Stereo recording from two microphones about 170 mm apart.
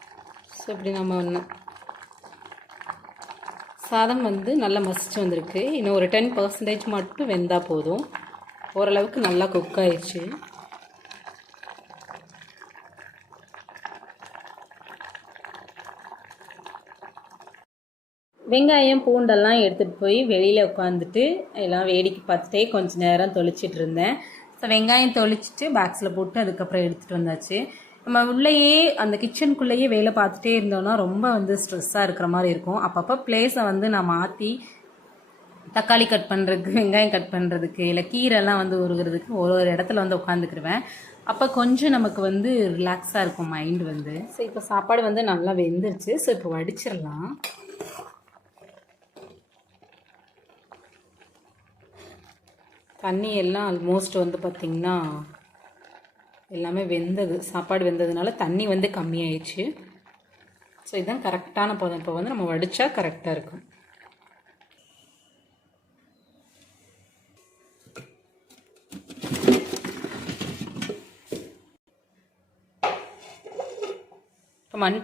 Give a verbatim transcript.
So இப்படி நம்ம ஒன்று சாதம் வந்து நல்லா மசிச்சு வந்திருக்கு. இன்னும் ஒரு டென் பர்சன்டேஜ் மட்டும் வெந்தால் போதும். ஓரளவுக்கு நல்லா குக் ஆயிடுச்சு. வெங்காயம் பூண்டெல்லாம் எடுத்துகிட்டு போய் வெளியில் உட்காந்துட்டு எல்லாம் வேடிக்கை பார்த்துட்டே கொஞ்சம் நேரம் தொளிச்சிட்டு இருந்தேன். ஸோ வெங்காயம் தொளிச்சிட்டு பாக்ஸில் போட்டு அதுக்கப்புறம் எடுத்துகிட்டு வந்தாச்சு. நம்ம உள்ளேயே அந்த கிச்சனுக்குள்ளேயே வேலை பார்த்துட்டே இருந்தோன்னா ரொம்ப வந்து ஸ்ட்ரெஸ்ஸாக இருக்கிற மாதிரி இருக்கும். அப்பப்போ பிளேஸை வந்து நான் மாற்றி தக்காளி கட் பண்ணுறதுக்கு, வெங்காயம் கட் பண்ணுறதுக்கு, இல்லை கீரைலாம் வந்து உருகிறதுக்கு ஒரு ஒரு இடத்துல வந்து உட்காந்துக்கிடுவேன். அப்போ கொஞ்சம் நமக்கு வந்து ரிலாக்ஸாக இருக்கும் மைண்டு வந்து. ஸோ இப்போ சாப்பாடு வந்து நல்லா வெந்துருச்சு. ஸோ இப்போ வடிச்சிடலாம். தண்ணி எல்லாம் ஆல்மோஸ்ட் வந்து பார்த்திங்கன்னா எல்லாமே வெந்தது. சாப்பாடு வெந்ததுனால தண்ணி வந்து கம்மியாயிடுச்சு. ஸோ இதுதான் கரெக்டான பதம். இப்போ வந்து நம்ம வடித்தா கரெக்டாக இருக்கும். இப்போ மண்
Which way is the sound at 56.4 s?
10° left (ahead or behind).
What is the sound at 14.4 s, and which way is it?
Fill, 15° right (ahead or behind).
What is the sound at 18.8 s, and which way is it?
A woman's voice, 5° left (ahead or behind).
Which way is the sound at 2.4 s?
25° right (ahead or behind).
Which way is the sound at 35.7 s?
10° left (ahead or behind).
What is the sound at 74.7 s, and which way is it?
A woman's voice, 5° right (ahead or behind).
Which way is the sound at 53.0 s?
10° left (ahead or behind).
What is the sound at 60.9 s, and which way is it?
A woman's voice, 10° left (ahead or behind).